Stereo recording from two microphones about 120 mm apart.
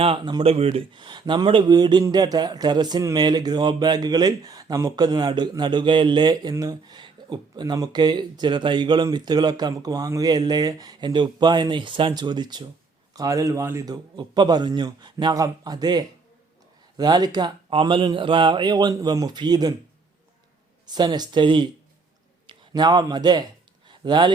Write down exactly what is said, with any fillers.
നമ്മുടെ വീട് നമ്മുടെ വീടിൻ്റെ ടെറസിന്മേൽ ഗ്രോ ബാഗുകളിൽ നമുക്കത് നടു നടുകയല്ലേ എന്ന് നമുക്ക് ചില തൈകളും വിത്തുകളൊക്കെ നമുക്ക് വാങ്ങുകയല്ലേ എൻ്റെ ഉപ്പ എന്ന് ഇഹ്സാൻ ചോദിച്ചു. ഖാലൽ വാലിദു, ഉപ്പ പറഞ്ഞു, നഅം, അതെ, ദാലിക അമലുൻ റാഇഉൻ വ മുഫീദുൻ സനസ്തരി. നഅം, അതെ,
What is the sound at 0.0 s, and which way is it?
Speech, 50° right (ahead or behind).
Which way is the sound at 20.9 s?
35° right (ahead or behind).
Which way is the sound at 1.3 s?
45° right (ahead or behind).